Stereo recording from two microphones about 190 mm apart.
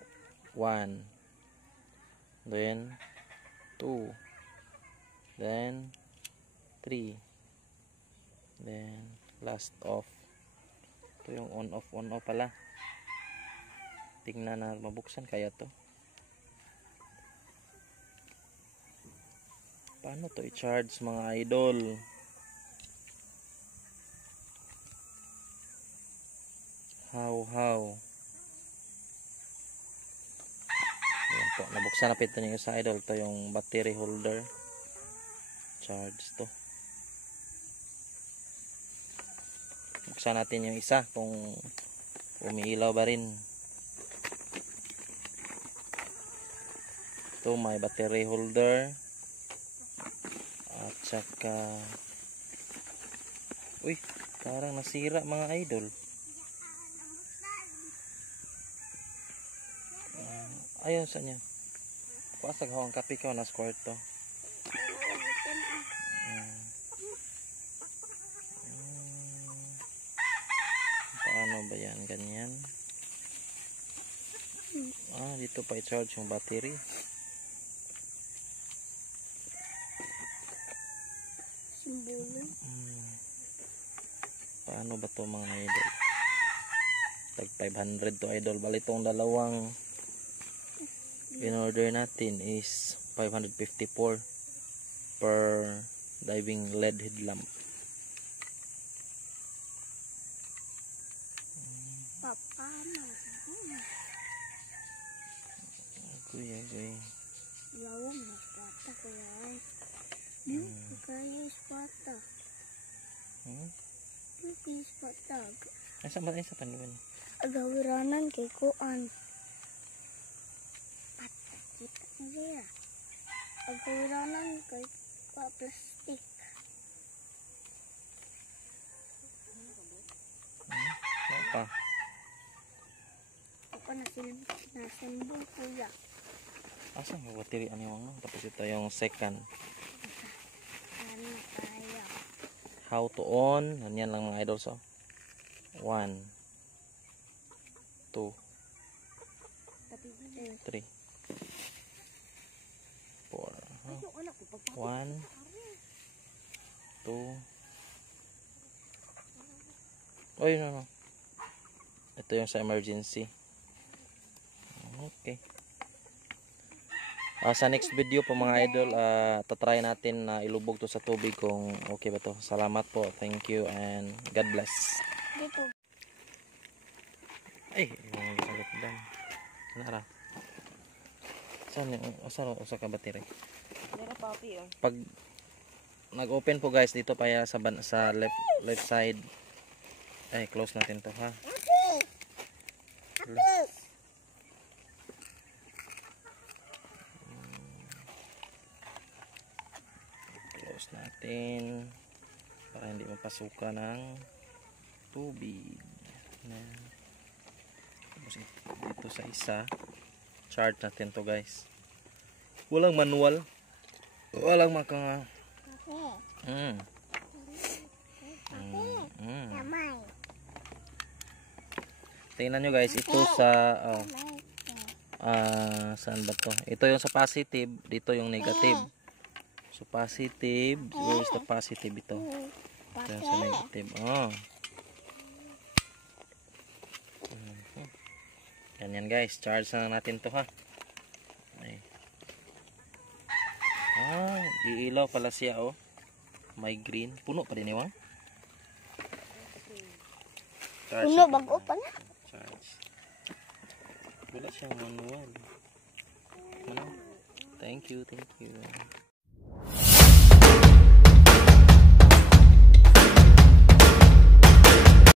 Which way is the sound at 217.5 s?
55° left (ahead or behind).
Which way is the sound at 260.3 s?
Centre (ahead or behind).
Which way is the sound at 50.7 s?
40° right (ahead or behind).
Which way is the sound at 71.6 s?
40° right (ahead or behind).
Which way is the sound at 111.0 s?
60° left (ahead or behind).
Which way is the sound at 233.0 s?
35° left (ahead or behind).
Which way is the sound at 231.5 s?
40° right (ahead or behind).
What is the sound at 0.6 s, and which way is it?
Speech, 25° right (ahead or behind).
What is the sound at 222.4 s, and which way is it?
Speech, 50° right (ahead or behind).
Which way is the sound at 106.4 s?
40° right (ahead or behind).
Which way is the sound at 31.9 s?
30° right (ahead or behind).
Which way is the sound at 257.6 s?
35° right (ahead or behind).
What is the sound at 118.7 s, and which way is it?
Speech, 50° left (ahead or behind).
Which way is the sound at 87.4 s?
35° right (ahead or behind).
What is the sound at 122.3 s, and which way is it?
Speech, 65° left (ahead or behind).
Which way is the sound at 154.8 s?
30° right (ahead or behind).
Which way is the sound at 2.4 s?
25° right (ahead or behind).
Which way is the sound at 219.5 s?
50° left (ahead or behind).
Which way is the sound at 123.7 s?
55° left (ahead or behind).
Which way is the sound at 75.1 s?
35° right (ahead or behind).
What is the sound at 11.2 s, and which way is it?
Speech, 40° right (ahead or behind).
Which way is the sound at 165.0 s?
40° right (ahead or behind).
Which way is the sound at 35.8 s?
35° right (ahead or behind).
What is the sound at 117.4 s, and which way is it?
Speech, 60° left (ahead or behind).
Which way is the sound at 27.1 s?
40° right (ahead or behind).